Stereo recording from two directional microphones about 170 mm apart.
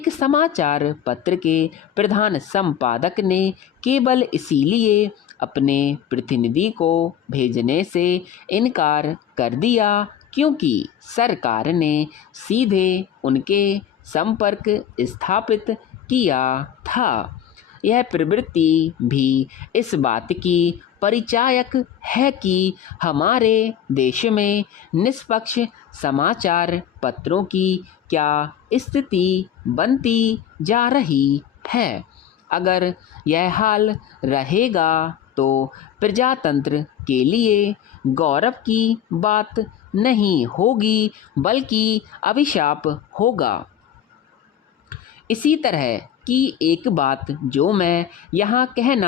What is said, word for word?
एक समाचार पत्र के प्रधान संपादक ने केवल इसीलिए अपने प्रतिनिधि को भेजने से इनकार कर दिया क्योंकि सरकार ने सीधे उनके संपर्क स्थापित किया था। यह प्रवृत्ति भी इस बात की परिचायक है कि हमारे देश में निष्पक्ष समाचार पत्रों की क्या स्थिति बनती जा रही है। अगर यह हाल रहेगा तो प्रजातंत्र के लिए गौरव की बात नहीं होगी बल्कि अभिशाप होगा। इसी तरह की एक बात जो मैं यहाँ कहना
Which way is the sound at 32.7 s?
55° left (ahead or behind).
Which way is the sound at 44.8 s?
50° left (ahead or behind).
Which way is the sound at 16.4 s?
50° left (ahead or behind).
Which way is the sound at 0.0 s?
45° left (ahead or behind).